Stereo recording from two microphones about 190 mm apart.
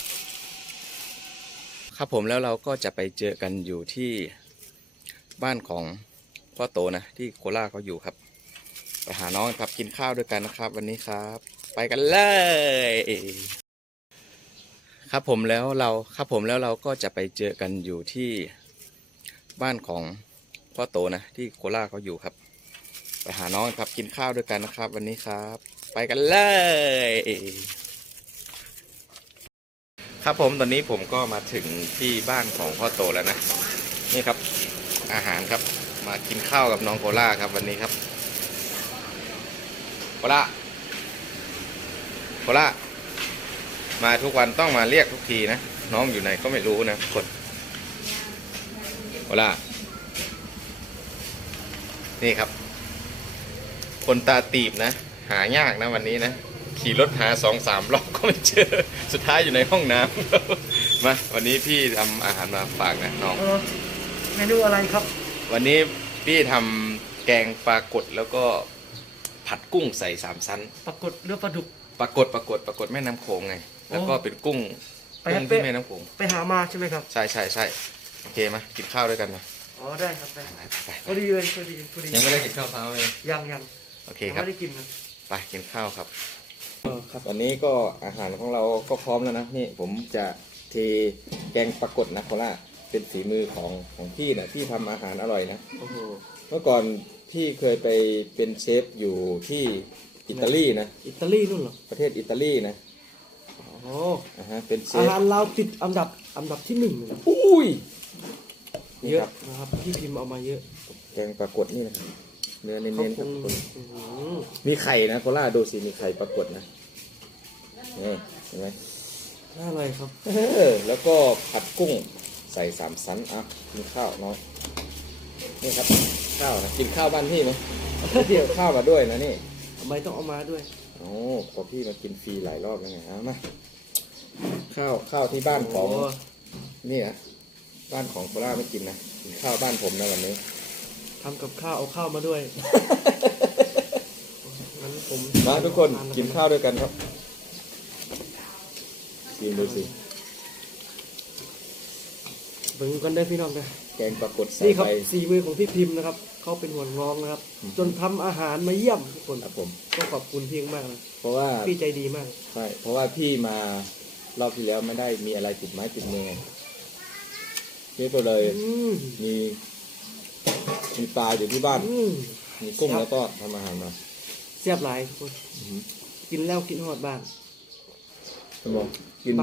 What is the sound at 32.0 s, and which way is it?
Speech, 5° left (ahead or behind).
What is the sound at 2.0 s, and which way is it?
Speech, centre (ahead or behind).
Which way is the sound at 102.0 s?
20° left (ahead or behind).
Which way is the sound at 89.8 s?
10° left (ahead or behind).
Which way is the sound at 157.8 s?
15° right (ahead or behind).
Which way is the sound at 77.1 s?
Centre (ahead or behind).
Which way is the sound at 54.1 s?
Centre (ahead or behind).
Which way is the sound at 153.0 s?
20° right (ahead or behind).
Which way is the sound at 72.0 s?
Centre (ahead or behind).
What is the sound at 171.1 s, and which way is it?
Speech, 15° left (ahead or behind).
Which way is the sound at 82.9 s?
10° left (ahead or behind).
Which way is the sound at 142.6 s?
20° left (ahead or behind).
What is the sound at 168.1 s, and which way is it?
Speech, 15° left (ahead or behind).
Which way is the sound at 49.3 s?
25° left (ahead or behind).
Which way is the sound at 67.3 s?
Centre (ahead or behind).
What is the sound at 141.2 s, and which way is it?
Speech, 5° right (ahead or behind).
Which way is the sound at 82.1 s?
10° right (ahead or behind).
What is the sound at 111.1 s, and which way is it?
Speech, 20° left (ahead or behind).